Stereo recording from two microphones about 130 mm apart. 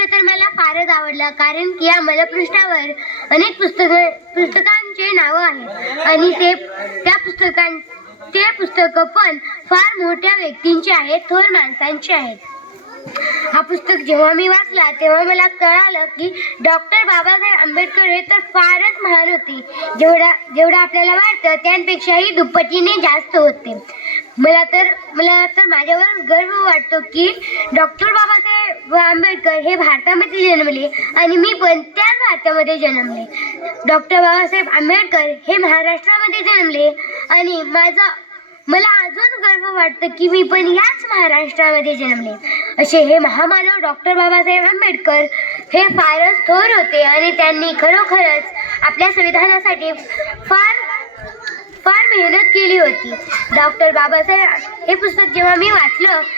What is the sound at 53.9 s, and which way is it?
A woman's voice, 55° left (ahead or behind).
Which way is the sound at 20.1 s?
40° left (ahead or behind).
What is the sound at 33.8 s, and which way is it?
A child's voice, 50° left (ahead or behind).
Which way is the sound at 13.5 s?
45° left (ahead or behind).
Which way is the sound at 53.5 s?
35° left (ahead or behind).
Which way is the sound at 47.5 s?
45° left (ahead or behind).